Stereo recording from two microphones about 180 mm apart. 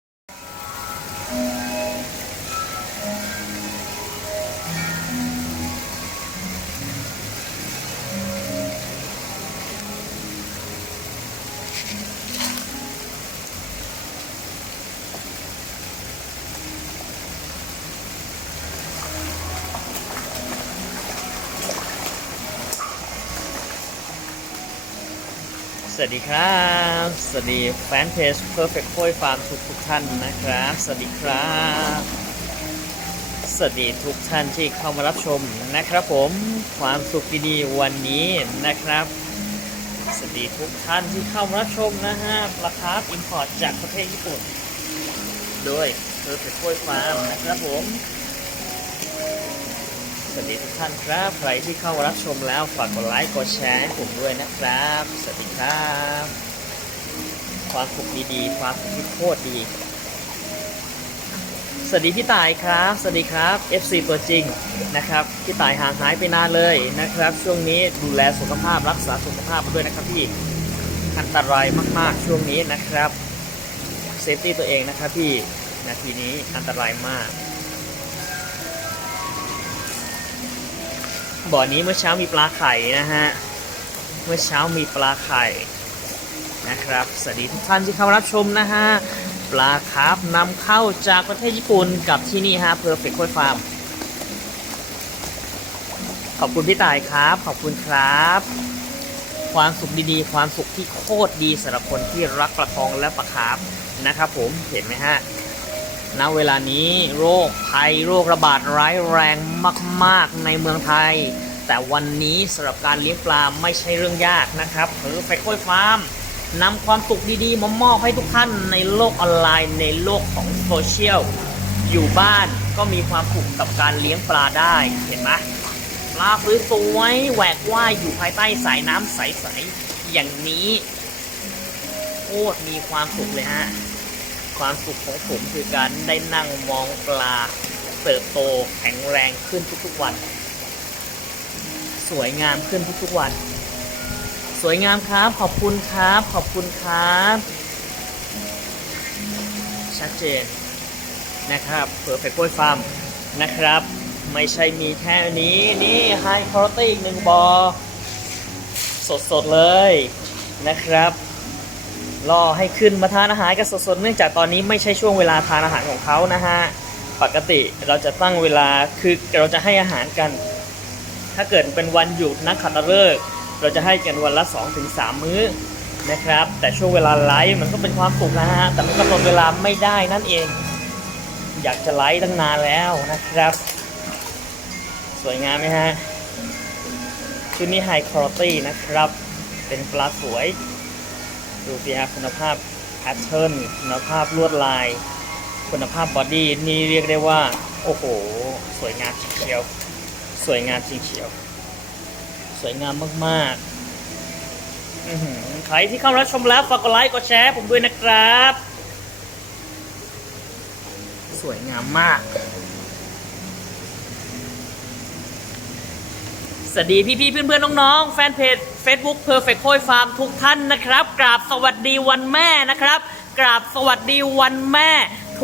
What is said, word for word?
สวัสดีครับสวัสดีแฟนเพจ Perfect Koi Farm ทุกทุกท่านนะครับสวัสดีครับสวัสดีทุกท่านที่เข้ามารับชมนะครับผมความสุขดีๆวันนี้นะครับสวัสดีทุกท่านที่เข้ามารับชมนะฮะราคาอิมพอร์ตจากประเทศญี่ปุ่นโดย Perfect Koi Farm นะครับผมสวัสดีทุกท่านครับใครที่เข้ามารับชมแล้วฝากกดไลค์กดแชร์ให้ผมด้วยนะครับสวัสดีครับความสุขดีๆความสุขที่โคตรดีสวัสดีพี่ตายครับสวัสดีครับ เอฟ ซี ตัวจริงนะครับพี่ตายห่างหายไปนานเลยนะครับช่วงนี้ดูแลสุขภาพรักษาสุขภาพด้วยนะครับพี่อันตรายมากๆช่วงนี้นะครับเซฟตี้ตัวเองนะครับพี่นาทีนี้อันตรายมากบ่อนี้เมื่อเช้ามีปลาไข่นะฮะเมื่อเช้ามีปลาไข่นะครับสวัสดีทุกท่านที่เข้ารับชมนะฮะปลาคาร์ฟนำเข้าจากประเทศญี่ปุ่นกับที่นี่ฮะ Perfect Koi Farm ขอบคุณพี่ตายครับขอบคุณครับความสุขดีๆความสุขที่โคตรดีสำหรับคนที่รักปลาทองและปลาคาร์ฟนะครับผมเห็นไหมฮะณเวลานี้โรคภัยโรคระบาดร้ายแรงมากๆในเมืองไทยแต่วันนี้สำหรับการเลี้ยงปลาไม่ใช่เรื่องยากนะครับPerfect Koi Farmนำความสุขดีๆมามอบให้ทุกท่านในโลกออนไลน์ในโลกของโซเชียลอยู่บ้านก็มีความสุขกับการเลี้ยงปลาได้เห็นไหมปลาสวยๆแหวกว่ายอยู่ภายใต้สายน้ำใสๆอย่างนี้โคตรมีความสุขเลยฮะความสุขของผมคือการได้นั่งมองปลาเติบโตแข็งแรงขึ้นทุกๆวันสวยงามขึ้นทุกๆวันสวยงามครับขอบคุณครับขอบคุณครับชัดเจนนะครับ Perfect Koi Farm นะครับไม่ใช่มีแค่นี้นี่ High Quality อีกหนึ่งบ่อสดๆเลยนะครับรอให้ขึ้นมาทานอาหารกันสดๆเนื่องจากตอนนี้ไม่ใช่ช่วงเวลาทานอาหารของเขานะฮะปกติเราจะตั้งเวลาคือเราจะให้อาหารกันถ้าเกิดเป็นวันหยุดนักขัตฤกษ์เราจะให้กันวันละ สองถึงสาม มื้อนะครับแต่ช่วงเวลาไลฟ์มันก็เป็นความสุขนะฮะแต่มันกำหนดเวลาไม่ได้นั่นเองอยากจะไลฟ์ตั้งนานแล้วนะครับสวยงามไหมฮะชุดนี้ High Quality นะครับเป็นปลาสวยดูสิฮะคุณภาพแพทเทิร์นคุณภาพลวดลายคุณภาพบอดี้นี่เรียกได้ว่าโอ้โหสวยงามจริงเชียวสวยงามจริงเชียวสวยงามมากๆใครที่เข้ารับชมแล้วฝากกดไลค์กดแชร์ผมด้วยนะครับสวยงามมากสวัสดีพี่ๆเพื่อนๆน้องๆแฟนเพจ Facebook Perfect Koi Farm ทุกท่านนะครับกราบสวัสดีวันแม่นะครับกราบสวัสดีวันแม่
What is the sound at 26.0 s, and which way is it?
Speech, 15° left (ahead or behind).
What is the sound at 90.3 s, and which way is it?
Speech, 20° left (ahead or behind).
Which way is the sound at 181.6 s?
10° left (ahead or behind).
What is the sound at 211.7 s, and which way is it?
Speech, 20° left (ahead or behind).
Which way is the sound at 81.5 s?
15° left (ahead or behind).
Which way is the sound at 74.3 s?
15° left (ahead or behind).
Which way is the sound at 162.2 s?
15° left (ahead or behind).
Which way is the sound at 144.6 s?
20° left (ahead or behind).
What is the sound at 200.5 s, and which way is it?
Speech, 10° left (ahead or behind).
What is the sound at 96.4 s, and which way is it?
Speech, 15° left (ahead or behind).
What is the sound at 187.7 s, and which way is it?
Speech, 10° left (ahead or behind).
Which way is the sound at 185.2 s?
10° left (ahead or behind).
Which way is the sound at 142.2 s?
15° left (ahead or behind).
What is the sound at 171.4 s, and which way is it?
Speech, 15° left (ahead or behind).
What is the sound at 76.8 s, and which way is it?
Speech, 15° left (ahead or behind).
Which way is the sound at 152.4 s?
15° left (ahead or behind).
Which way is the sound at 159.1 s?
25° left (ahead or behind).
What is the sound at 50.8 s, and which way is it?
Speech, 15° left (ahead or behind).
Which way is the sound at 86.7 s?
15° left (ahead or behind).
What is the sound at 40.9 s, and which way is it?
Speech, 10° left (ahead or behind).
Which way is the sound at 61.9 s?
15° left (ahead or behind).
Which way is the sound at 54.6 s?
20° left (ahead or behind).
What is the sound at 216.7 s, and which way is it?
Speech, 5° left (ahead or behind).